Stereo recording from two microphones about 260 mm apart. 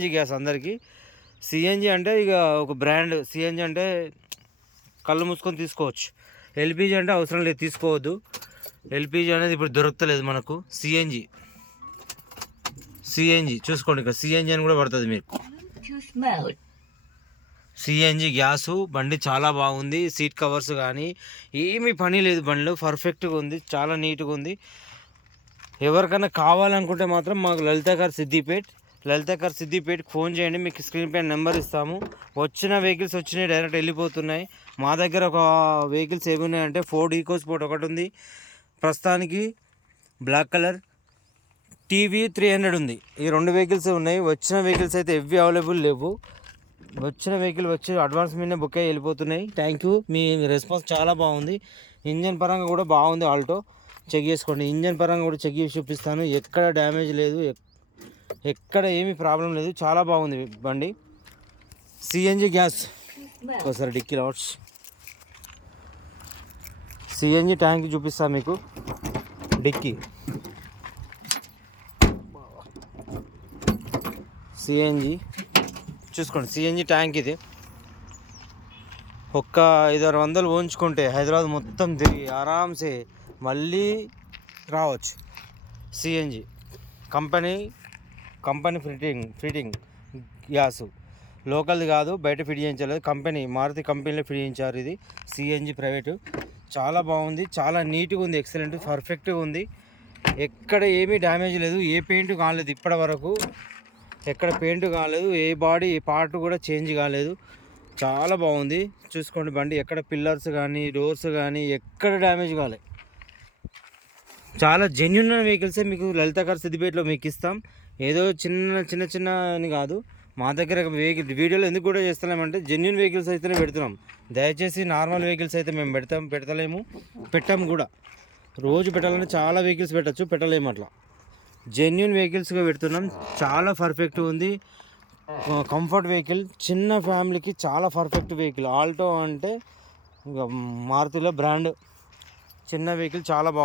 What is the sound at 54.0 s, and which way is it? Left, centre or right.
Speech, centre.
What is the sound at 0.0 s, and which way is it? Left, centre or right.
Speech, centre.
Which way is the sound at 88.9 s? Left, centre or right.
Right.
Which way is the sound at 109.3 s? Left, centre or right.
Right.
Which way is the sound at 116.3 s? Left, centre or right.
Right.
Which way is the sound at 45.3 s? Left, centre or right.
Centre.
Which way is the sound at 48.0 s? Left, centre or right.
Centre.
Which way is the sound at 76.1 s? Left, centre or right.
Centre.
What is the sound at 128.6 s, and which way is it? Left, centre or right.
Speech, right.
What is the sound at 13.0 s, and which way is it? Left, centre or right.
Speech, left.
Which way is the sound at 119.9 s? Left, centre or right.
Centre.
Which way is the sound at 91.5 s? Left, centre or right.
Centre.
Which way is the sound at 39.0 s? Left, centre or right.
Centre.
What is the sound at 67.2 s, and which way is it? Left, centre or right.
Speech, centre.